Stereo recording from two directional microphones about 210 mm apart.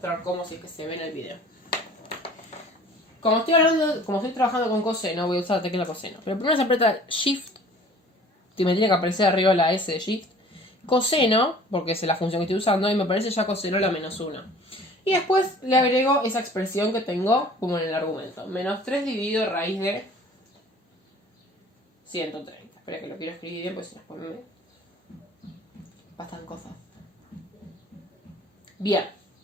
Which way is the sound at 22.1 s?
20° left (ahead or behind).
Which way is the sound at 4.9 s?
20° left (ahead or behind).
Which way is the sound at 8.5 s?
25° left (ahead or behind).